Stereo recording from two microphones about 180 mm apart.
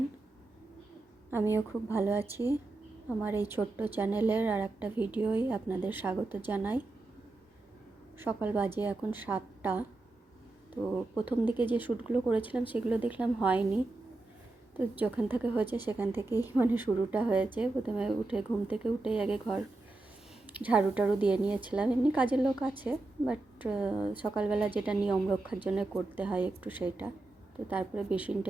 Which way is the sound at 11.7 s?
10° right (ahead or behind).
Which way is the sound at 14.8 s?
10° right (ahead or behind).